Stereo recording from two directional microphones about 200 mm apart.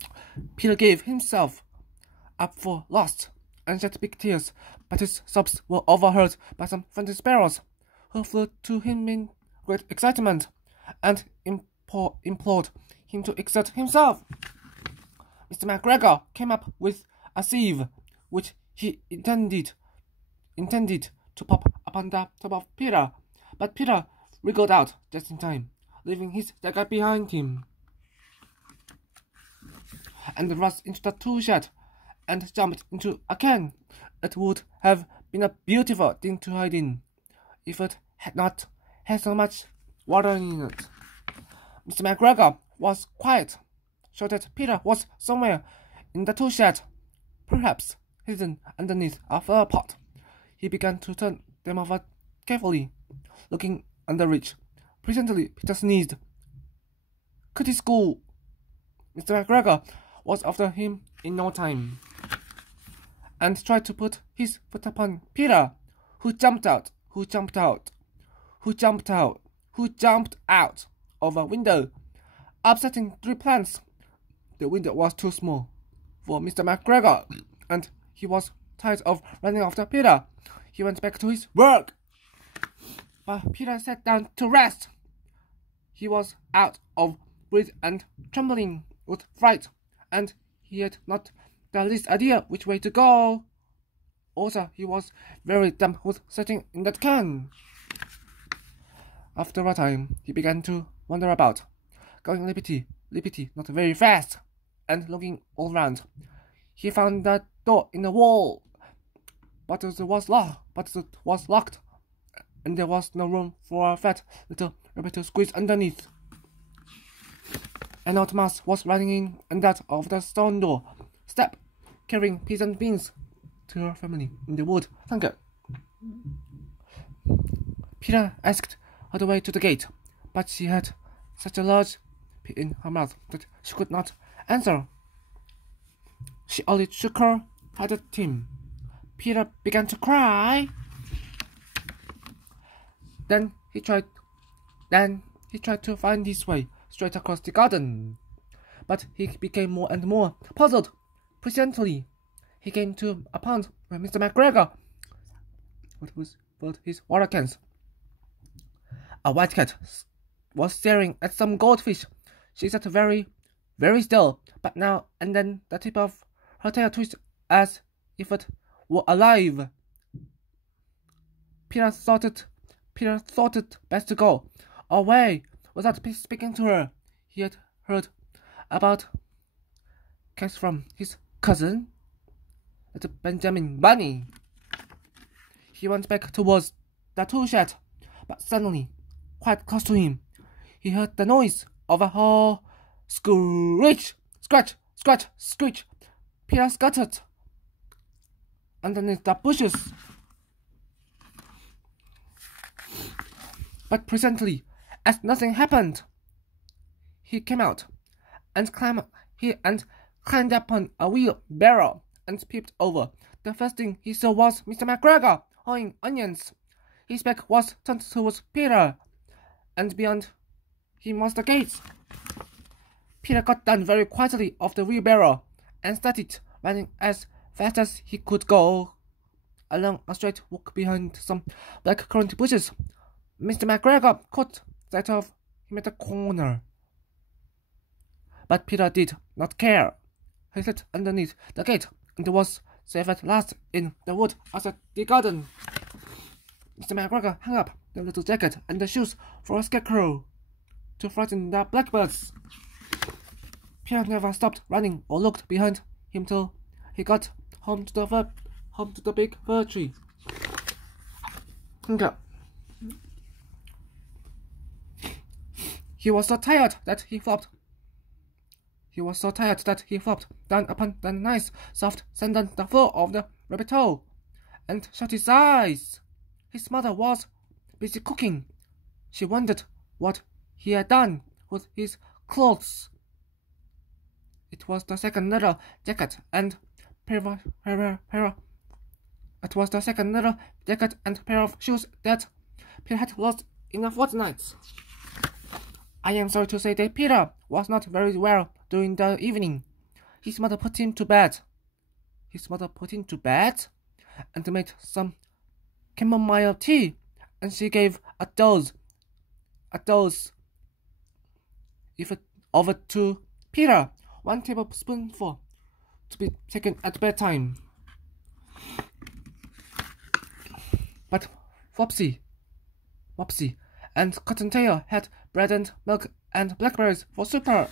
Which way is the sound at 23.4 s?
40° right (ahead or behind).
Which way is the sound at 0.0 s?
50° right (ahead or behind).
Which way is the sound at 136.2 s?
45° right (ahead or behind).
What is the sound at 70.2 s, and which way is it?
Speech, 40° right (ahead or behind).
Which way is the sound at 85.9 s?
45° right (ahead or behind).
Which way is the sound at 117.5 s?
20° right (ahead or behind).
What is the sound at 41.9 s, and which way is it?
Speech, 40° right (ahead or behind).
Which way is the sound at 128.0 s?
45° right (ahead or behind).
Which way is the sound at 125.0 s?
25° right (ahead or behind).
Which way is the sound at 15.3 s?
40° right (ahead or behind).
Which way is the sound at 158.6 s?
50° right (ahead or behind).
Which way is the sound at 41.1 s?
20° right (ahead or behind).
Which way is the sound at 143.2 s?
50° right (ahead or behind).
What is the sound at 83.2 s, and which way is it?
Speech, 35° right (ahead or behind).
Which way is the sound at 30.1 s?
40° right (ahead or behind).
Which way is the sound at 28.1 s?
5° left (ahead or behind).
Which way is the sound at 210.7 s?
50° right (ahead or behind).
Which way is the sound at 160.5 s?
55° right (ahead or behind).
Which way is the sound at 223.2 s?
45° right (ahead or behind).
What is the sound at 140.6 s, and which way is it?
Dog, centre (ahead or behind).